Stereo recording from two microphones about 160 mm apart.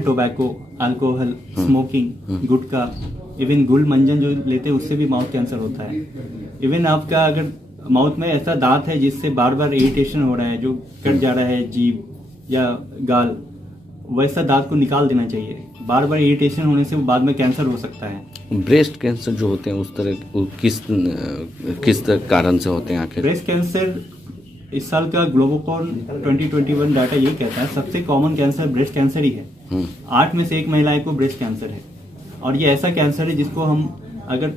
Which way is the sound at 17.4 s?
20° right (ahead or behind).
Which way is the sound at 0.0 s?
15° right (ahead or behind).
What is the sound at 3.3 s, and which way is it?
A man's voice, 20° right (ahead or behind).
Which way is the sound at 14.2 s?
15° right (ahead or behind).